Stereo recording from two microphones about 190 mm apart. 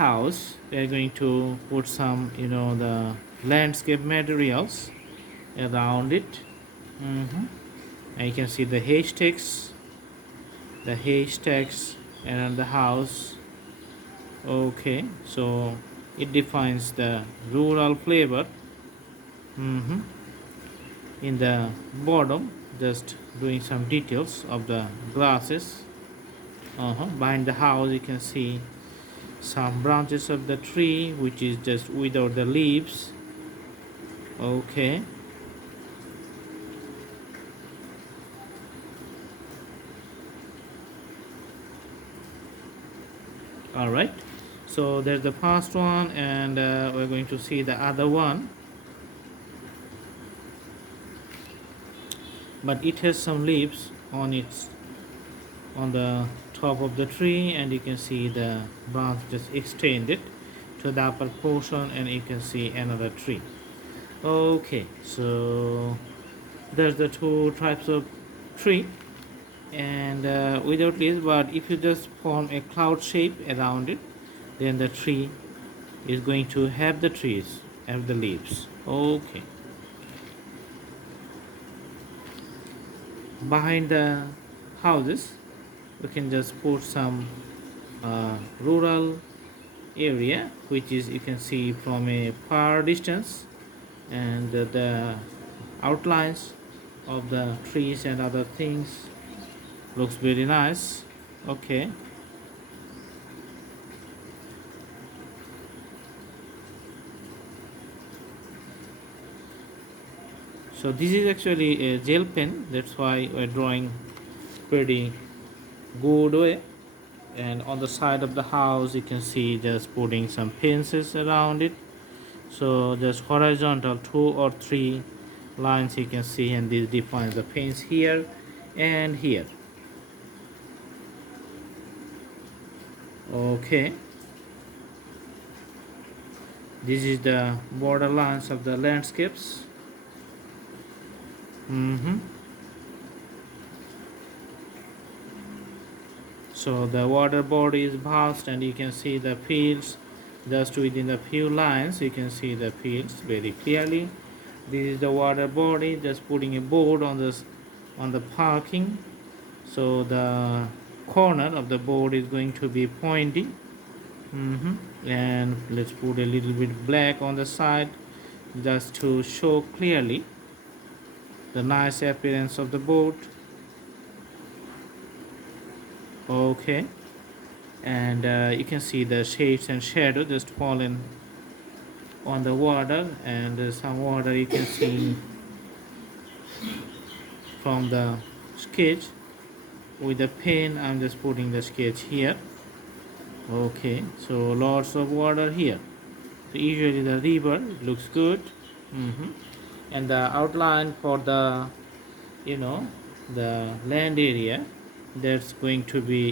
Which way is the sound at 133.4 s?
50° right (ahead or behind).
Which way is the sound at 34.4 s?
40° right (ahead or behind).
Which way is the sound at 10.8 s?
40° right (ahead or behind).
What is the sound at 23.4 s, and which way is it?
Speech, 40° right (ahead or behind).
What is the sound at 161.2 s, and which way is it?
Speech, 45° right (ahead or behind).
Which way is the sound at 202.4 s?
40° right (ahead or behind).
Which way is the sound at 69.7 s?
45° right (ahead or behind).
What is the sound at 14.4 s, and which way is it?
Speech, 40° right (ahead or behind).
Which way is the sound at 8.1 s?
40° right (ahead or behind).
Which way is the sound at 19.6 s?
40° right (ahead or behind).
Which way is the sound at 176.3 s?
40° right (ahead or behind).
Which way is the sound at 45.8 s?
45° right (ahead or behind).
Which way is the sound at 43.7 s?
50° right (ahead or behind).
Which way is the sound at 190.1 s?
45° right (ahead or behind).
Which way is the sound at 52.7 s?
45° right (ahead or behind).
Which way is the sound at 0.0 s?
45° right (ahead or behind).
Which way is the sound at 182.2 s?
45° right (ahead or behind).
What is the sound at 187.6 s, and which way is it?
Speech, 45° right (ahead or behind).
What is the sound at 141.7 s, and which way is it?
Speech, 45° right (ahead or behind).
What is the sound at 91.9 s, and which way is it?
Speech, 45° right (ahead or behind).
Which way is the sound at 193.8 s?
45° right (ahead or behind).